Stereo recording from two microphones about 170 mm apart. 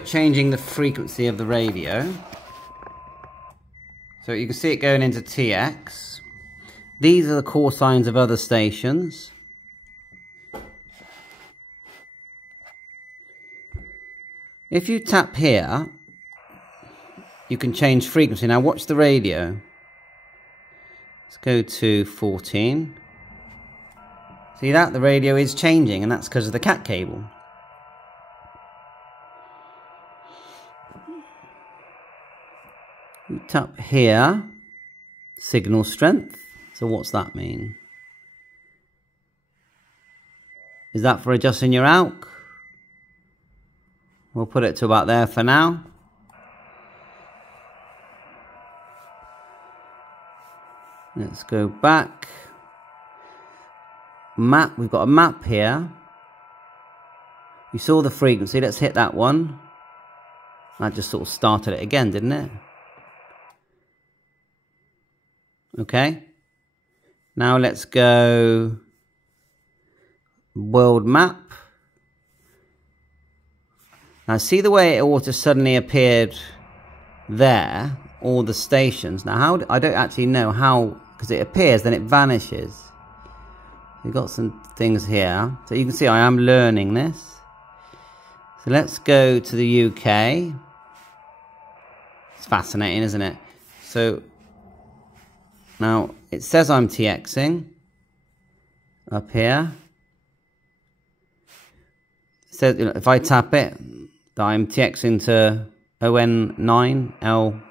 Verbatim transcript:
changing the frequency of the radio. So you can see it going into T X. These are the call signs of other stations. If you tap here, you can change frequency. Now watch the radio. Let's go to fourteen. See that? The radio is changing, and that's because of the cat cable. You tap here, signal strength. So what's that mean? Is that for adjusting your A U C? We'll put it to about there for now. Let's go back. Map, we've got a map here. You saw the frequency, let's hit that one. That just sort of started it again, didn't it? Okay. Now let's go world map. Now see the way it auto suddenly appeared there, all the stations. Now how, I don't actually know how, because it appears then it vanishes. We've got some things here. So you can see I am learning this. So let's go to the U K. It's fascinating, isn't it? So now it says I'm TXing up here. It says, you know, if I tap it, that I'm TXing to O N nine L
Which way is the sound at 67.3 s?
10° right (ahead or behind).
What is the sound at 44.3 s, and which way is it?
Speech, 5° right (ahead or behind).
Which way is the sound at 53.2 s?
10° right (ahead or behind).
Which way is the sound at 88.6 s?
5° right (ahead or behind).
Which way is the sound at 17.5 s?
Centre (ahead or behind).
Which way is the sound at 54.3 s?
10° right (ahead or behind).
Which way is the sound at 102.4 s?
Centre (ahead or behind).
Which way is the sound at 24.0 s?
25° left (ahead or behind).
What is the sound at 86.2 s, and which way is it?
Speech, 5° right (ahead or behind).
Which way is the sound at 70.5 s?
15° right (ahead or behind).